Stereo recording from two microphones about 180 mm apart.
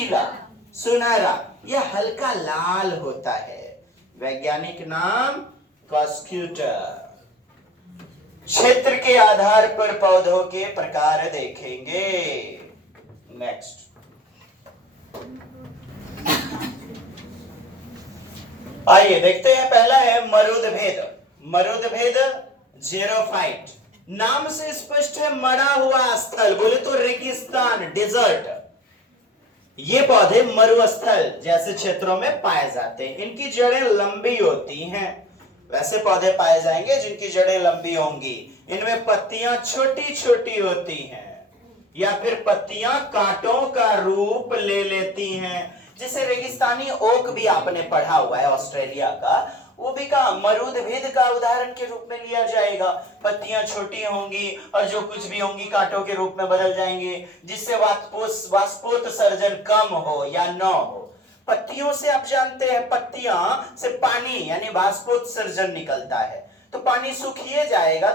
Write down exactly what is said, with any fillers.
सुनहरा, यह हल्का लाल होता है। वैज्ञानिक नाम कॉस्क्यूटर। क्षेत्र के आधार पर पौधों के प्रकार देखेंगे। नेक्स्ट, आइए देखते हैं। पहला है मरुदभेद। मरुदभेद ज़ेरोफाइट, नाम से स्पष्ट है मरा हुआ स्थल, बोले तो रेगिस्तान, डेजर्ट। ये पौधे मरुस्थल जैसे क्षेत्रों में पाए जाते हैं। इनकी जड़ें लंबी होती हैं। वैसे पौधे पाए जाएंगे जिनकी जड़ें लंबी होंगी। इनमें पत्तियां छोटी छोटी होती हैं या फिर पत्तियां कांटों का रूप ले लेती हैं। जिसे रेगिस्तानी ओक भी आपने पढ़ा हुआ है ऑस्ट्रेलिया का, वो भी का मरुदभेद का उदाहरण के रूप में लिया जाएगा। पत्तियां छोटी होंगी और जो कुछ भी होंगी कांटों के रूप में बदल जाएंगे, जिससे वाष्पोत्सर्जन कम हो या न हो। पत्तियों से आप जानते हैं पत्तियां से पानी यानी वाष्पोत्सर्जन निकलता है, तो पानी सूखिए जाएगा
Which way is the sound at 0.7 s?
15° left (ahead or behind).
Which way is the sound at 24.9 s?
15° left (ahead or behind).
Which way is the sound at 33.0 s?
15° left (ahead or behind).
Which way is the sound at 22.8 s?
15° left (ahead or behind).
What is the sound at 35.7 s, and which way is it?
A man's voice, 15° left (ahead or behind).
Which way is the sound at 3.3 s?
15° left (ahead or behind).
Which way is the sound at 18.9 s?
15° left (ahead or behind).